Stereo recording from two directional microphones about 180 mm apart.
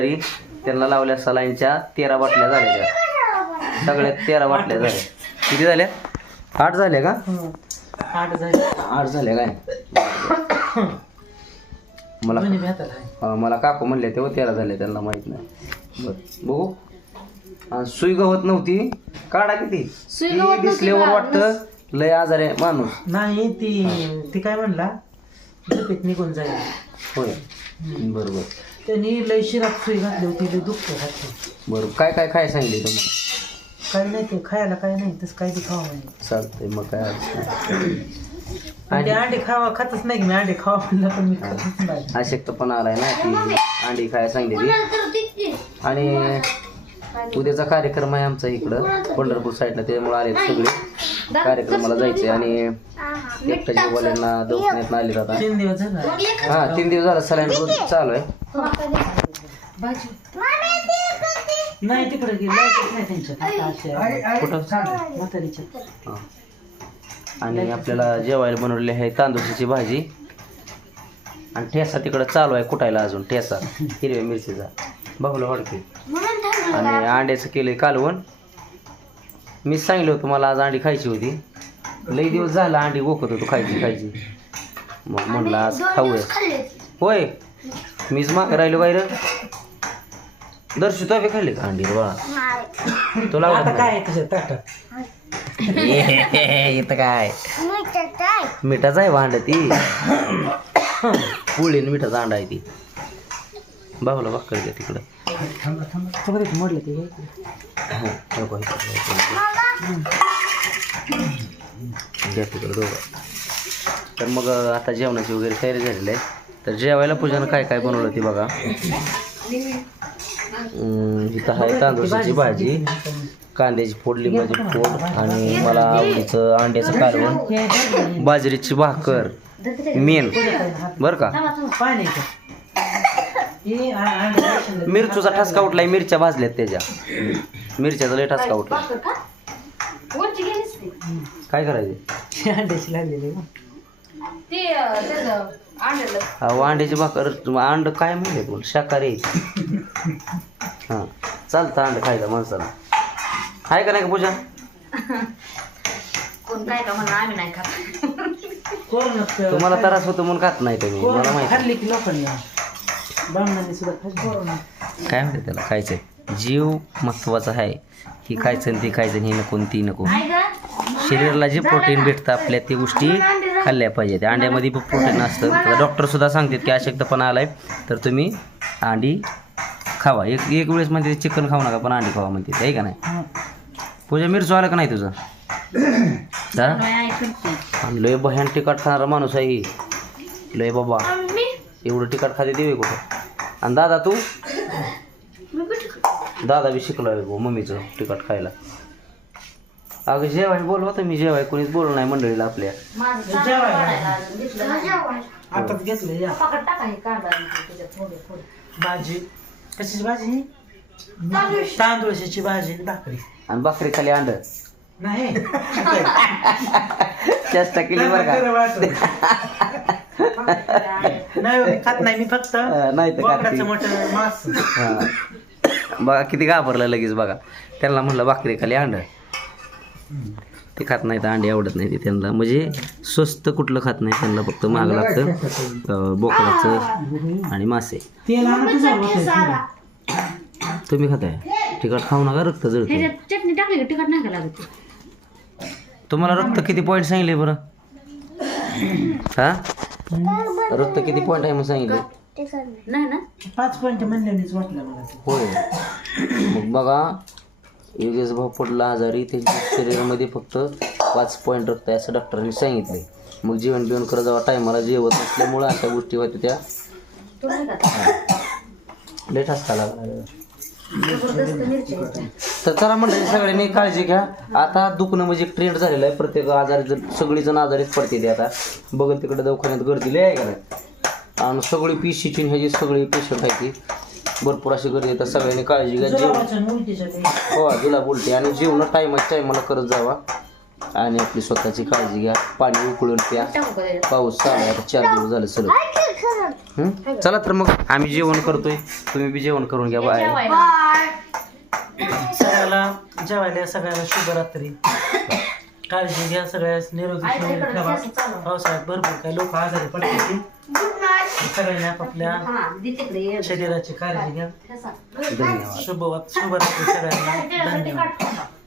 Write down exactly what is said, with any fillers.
तरी त्याला लावल्या सलाईनच्या तेरा बाटल्या झाल्या, सगळ्या तेरा बाटल्या झाल्या. किती झाल्या? आठ झाल्या का? आठ झाल्या. आठ झाल्या काय? मला हा मला काकू म्हणले तेव्हा तेरा झाले, त्यांना माहित नाही. बरं बघू. सुई गवत नव्हती, काढा किती दिसल्यावर वाटतं लय आजार आहे माणूस. नाही ती ती काय म्हणला झोपेत निघून जाईल. होय बरोबर. त्यांनी लय शिरात सुई घातली होती, लय दुखते घातली. बरोबर. काय काय खाय सांगितले तुम्हाला? काय नाही ते खायला काय नाही, तसं काय ते खावा म्हणजे चालतंय. मग काय अंडे अंडे खावा खातच नाही की मी, अंडे खावा म्हणलं पण मी खातच नाही. अशक्त पण आलाय ना, ती अंडी खायला सांगितली. आणि उद्याचा कार्यक्रम आहे आमचा इकडं पंढरपूर साईडला, त्यामुळे आले सगळे कार्यक्रमाला जायचे. आणि एकट्या जीववाल्यांना दवाखान्यात आले जातात. तीन दिवस झाला. हा तीन दिवस झाला सलाईन रोज चालू आहे. नाही तिकडे कुठं. आणि आपल्याला जेवायला बनवलेली आहे तांदूळची भाजी आणि ठेसा तिकडं चालू आहे कुटायला अजून, ठेसा हिरव्या मिरचीचा बाहुला वाढते. आणि अंड्याचं केलंय कालवण. मीच सांगितलं होतं मला आज अंडी खायची होती, लई दिवस झाला अंडी गोखत होतो खायची खायची. मग म्हणलं आज खाऊया. होय मीच मागे राहिलो बाहेर. दर्शू तो बी खाल्ली का अंडी बाळा? तुला काय इथं काय मिठाच आहे भांड, ती पोळीन मिठाचा अंडा आहे ती. बाहुला बाक्कड घ्या तिकडं. मोडलं ते घ्या तिकडं दोघं. तर मग आता जेवणाची वगैरे तयारी झालेली आहे. तर जेवायला पूजानं काय काय बनवलं ती बघा. इथं आहे तांदूळची भाजी, कांद्याची फोड, लिंबाची फोड आणि मला आवडीचं अंड्याचं कालवण, बाजरीची भाकर मेन बरं का. मिरचूचा ठसका उठलाय, मिरच्या भाजल्यात त्याच्या, मिरच्याचा लय ठसका उठला. काय करायचं? अहो अंड्याची भाकर अंड काय म्हणले बोल शाकाहारी. हां चालतं अंड खायचं माणसाला, आहे का नाही का पूजा? तुम्हाला त्रास होतो म्हणून खात नाही तुम्ही, मला माहिती. काय म्हणते त्याला खायचंय, जीव महत्वाचा आहे. ही खायचं ती खायचं ही नको ती नको. शरीराला जे प्रोटीन भेटतं आपल्या ते गोष्टी खाल्ल्या पाहिजेत. अंड्यामध्ये पण प्रोटीन असतं. तर डॉक्टरसुद्धा सांगतात की अशक्तपणा आला आहे तर तुम्ही अंडी खावा. एक एक वेळेस म्हणते चिकन खाऊ नका पण अंडी खावा म्हणते आहे का नाही. पूजा मिरचू आलं का नाही तुझं? लय भयान तिखट खाणारा माणूस आहे लय बाबा. एवढं तिखट खाते देवे कुठं. आणि दादा तू दादा बी शिकलो आहे मम्मीचं तिखट खायला. अगं जेवाय बोलवा तर मी जेवाय कोणीच बोललं नाही मंडळीला आपल्या. भाजी कशाची भाजी? तांदूळाची भाजी भाकरी आणि भाकरी खाली अंड नाही. चेष्टा केली बरं का. नाही खात नाही मी फक्त नाही तर बघा किती घाबरलं लगेच बघा. त्यांना म्हणलं भाकरी खाली अंड ते खात नाही तर अंडे आवडत नाही ते त्यांना. म्हणजे स्वस्त कुठलं खात नाही त्यांना फक्त महाग लागतं बोकडाचं आणि मासे. तुम्ही खाताय तिखट खाऊ नका रक्त जळतं. चटणी टाकली तिखट नाही का लागत. तुम्हाला रक्त किती पॉईंट सांगितले बरं? हा रक्त किती पॉईंट आहे मग सांगितलं नाही ना. पाच पॉईंट म्हणल्यानेच वाटलं मला. होय मग बघा योगेश भाऊ पडला आजारी त्यांच्या शरीरामध्ये फक्त पाच पॉईंट रक्त आहे असं डॉक्टरांनी सांगितले. मग जेवण बिवण करत जेव्हा टायमाला जेवत नसल्यामुळं अशा गोष्टी होत्या त्या. लेट असता लागला तर चला म्हणजे सगळ्यांनी काळजी घ्या. आता दुखणं म्हणजे ट्रेंड झालेलं आहे. प्रत्येक आजारी जर सगळी जण आजारीच पडते ते आता. बघल तिकडे दवाखान्यात गर्दी लय आहे का नाही. आणि सगळी पिशीची ह्याची सगळी पेशंट आहे ती भरपूर अशी गर्दी येतात. सगळ्यांनी काळजी घ्या. जेवण हो जुलाब उलटी आणि जेवण टायमाच्या टायमाला करत जावा आणि आपली स्वतःची काळजी घ्या. पाणी उकळून प्या. पाऊस चालू आहे चार दिवस झाले सलग. चला तर मग आम्ही जेवण करतोय तुम्ही बी जेवण करून घ्या. बाय सगळ्याला जेवायला सगळ्याला शुभरात्री. काळजी घ्या सगळ्या निरोगी ठेवा. पावसाळ्यात भरपूर काही लोक आजारी पडतात. सगळ्यांनी आपापल्या शरीराची काळजी घ्या. धन्यवाद. शुभरात्री सगळ्यांना. धन्यवाद.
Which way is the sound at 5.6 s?
10° left (ahead or behind).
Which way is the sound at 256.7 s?
25° left (ahead or behind).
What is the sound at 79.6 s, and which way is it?
A man's voice, 5° right (ahead or behind).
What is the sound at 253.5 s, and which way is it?
Speech, 10° right (ahead or behind).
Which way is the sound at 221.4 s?
20° left (ahead or behind).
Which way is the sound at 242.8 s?
55° left (ahead or behind).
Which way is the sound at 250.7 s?
25° left (ahead or behind).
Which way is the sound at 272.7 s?
25° left (ahead or behind).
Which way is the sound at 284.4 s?
25° left (ahead or behind).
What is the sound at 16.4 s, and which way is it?
Speech, 10° left (ahead or behind).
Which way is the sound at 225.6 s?
15° left (ahead or behind).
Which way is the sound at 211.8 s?
20° left (ahead or behind).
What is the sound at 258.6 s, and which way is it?
Speech, 25° left (ahead or behind).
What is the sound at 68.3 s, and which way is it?
Speech, centre (ahead or behind).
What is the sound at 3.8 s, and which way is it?
Speech, 10° right (ahead or behind).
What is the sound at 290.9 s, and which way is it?
Speech, 25° left (ahead or behind).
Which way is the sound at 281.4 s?
20° left (ahead or behind).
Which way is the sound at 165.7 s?
Centre (ahead or behind).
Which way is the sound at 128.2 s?
Centre (ahead or behind).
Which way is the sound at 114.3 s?
10° right (ahead or behind).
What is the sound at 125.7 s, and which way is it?
Speech, 40° right (ahead or behind).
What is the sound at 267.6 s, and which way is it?
A child's voice, 65° right (ahead or behind).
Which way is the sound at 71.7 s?
Centre (ahead or behind).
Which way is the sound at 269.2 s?
20° left (ahead or behind).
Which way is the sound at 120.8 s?
25° right (ahead or behind).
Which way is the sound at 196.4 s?
10° right (ahead or behind).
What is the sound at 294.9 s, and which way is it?
Speech, 20° left (ahead or behind).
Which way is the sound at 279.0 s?
20° left (ahead or behind).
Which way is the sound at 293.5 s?
50° right (ahead or behind).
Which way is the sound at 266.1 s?
25° left (ahead or behind).